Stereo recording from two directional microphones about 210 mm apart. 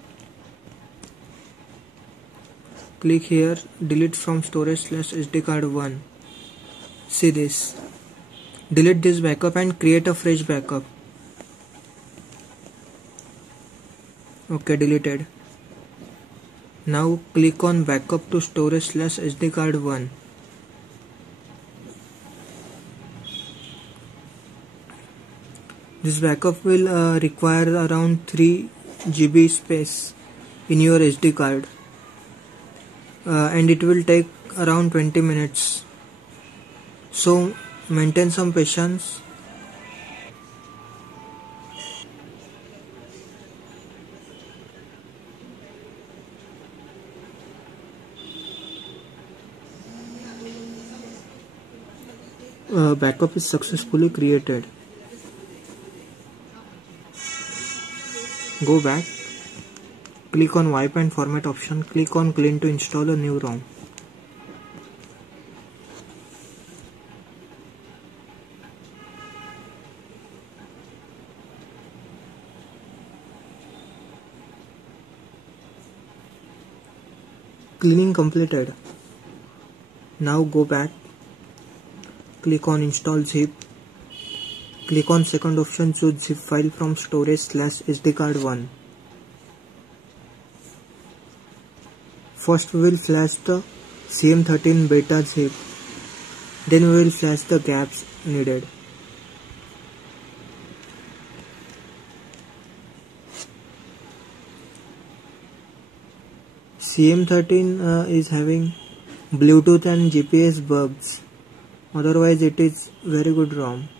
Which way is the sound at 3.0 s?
5° left (ahead or behind).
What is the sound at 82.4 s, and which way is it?
Speech, 15° left (ahead or behind).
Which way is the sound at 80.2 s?
15° left (ahead or behind).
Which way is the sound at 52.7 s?
15° left (ahead or behind).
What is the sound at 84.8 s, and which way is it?
Speech, 15° left (ahead or behind).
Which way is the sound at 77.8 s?
15° left (ahead or behind).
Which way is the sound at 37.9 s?
10° left (ahead or behind).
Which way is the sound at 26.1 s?
10° left (ahead or behind).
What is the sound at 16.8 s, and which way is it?
Speech, 5° left (ahead or behind).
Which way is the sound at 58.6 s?
15° left (ahead or behind).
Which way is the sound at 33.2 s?
10° left (ahead or behind).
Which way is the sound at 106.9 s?
15° left (ahead or behind).